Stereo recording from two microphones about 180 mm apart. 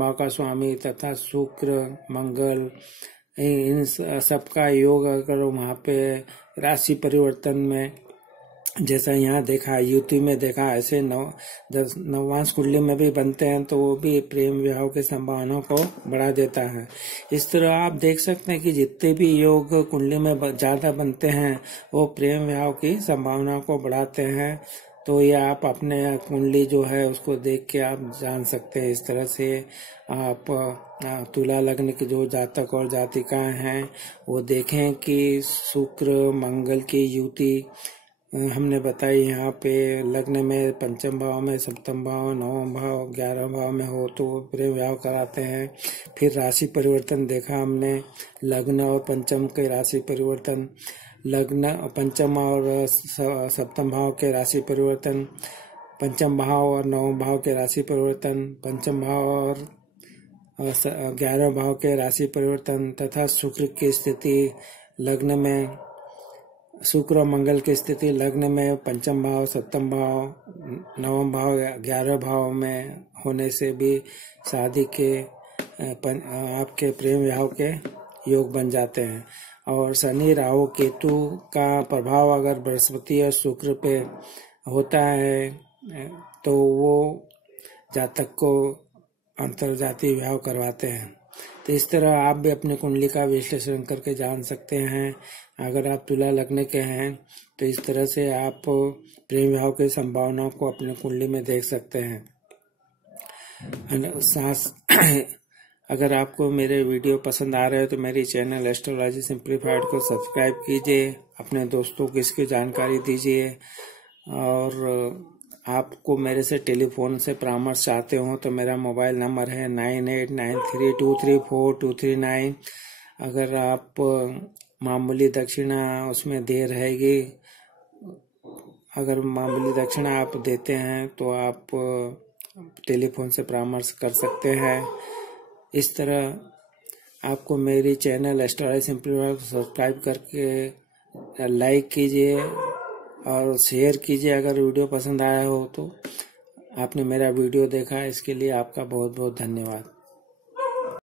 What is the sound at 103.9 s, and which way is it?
Speech, 50° right (ahead or behind).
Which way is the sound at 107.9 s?
50° right (ahead or behind).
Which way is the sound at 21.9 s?
50° right (ahead or behind).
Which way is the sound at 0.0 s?
50° right (ahead or behind).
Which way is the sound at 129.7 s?
50° right (ahead or behind).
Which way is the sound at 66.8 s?
50° right (ahead or behind).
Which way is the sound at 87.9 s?
50° right (ahead or behind).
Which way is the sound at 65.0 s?
50° right (ahead or behind).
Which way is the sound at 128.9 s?
50° right (ahead or behind).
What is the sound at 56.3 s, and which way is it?
Speech, 50° right (ahead or behind).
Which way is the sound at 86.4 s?
50° right (ahead or behind).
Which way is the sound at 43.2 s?
50° right (ahead or behind).